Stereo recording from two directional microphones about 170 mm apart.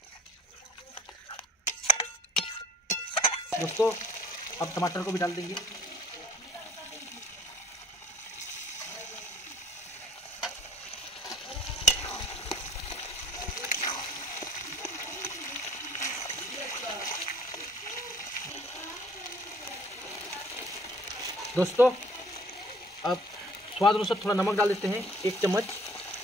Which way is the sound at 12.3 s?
35° left (ahead or behind).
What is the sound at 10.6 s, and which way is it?
Frying, 35° left (ahead or behind).